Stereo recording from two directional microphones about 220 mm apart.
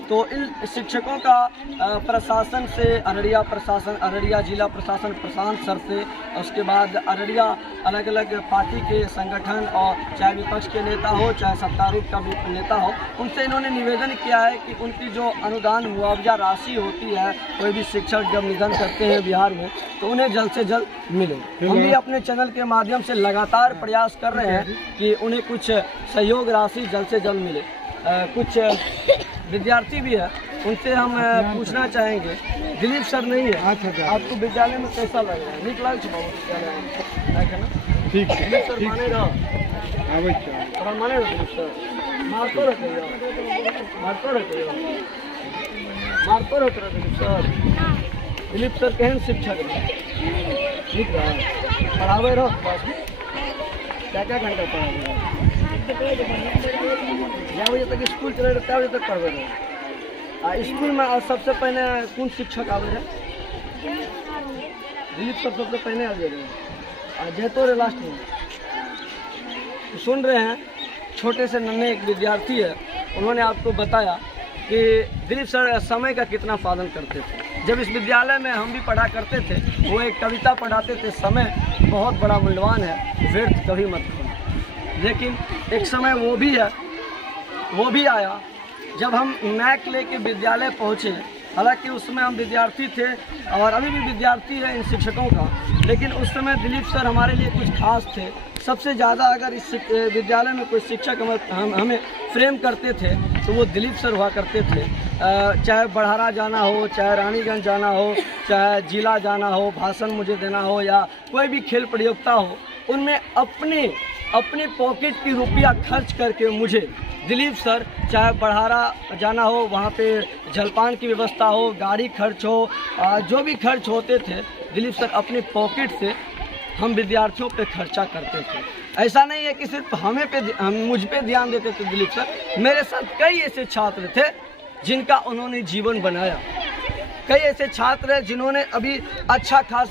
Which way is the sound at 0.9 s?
5° left (ahead or behind).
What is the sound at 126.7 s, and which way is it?
Speech, 5° left (ahead or behind).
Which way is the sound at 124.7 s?
5° left (ahead or behind).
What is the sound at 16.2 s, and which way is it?
A man's voice, 5° left (ahead or behind).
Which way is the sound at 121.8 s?
Centre (ahead or behind).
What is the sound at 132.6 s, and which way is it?
A man's voice, 5° right (ahead or behind).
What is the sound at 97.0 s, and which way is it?
Speech, 5° right (ahead or behind).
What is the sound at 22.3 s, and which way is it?
Speech, 10° left (ahead or behind).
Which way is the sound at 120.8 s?
5° right (ahead or behind).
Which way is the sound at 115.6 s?
15° left (ahead or behind).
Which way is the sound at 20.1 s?
Centre (ahead or behind).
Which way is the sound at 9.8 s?
Centre (ahead or behind).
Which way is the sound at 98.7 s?
10° left (ahead or behind).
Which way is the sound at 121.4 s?
20° right (ahead or behind).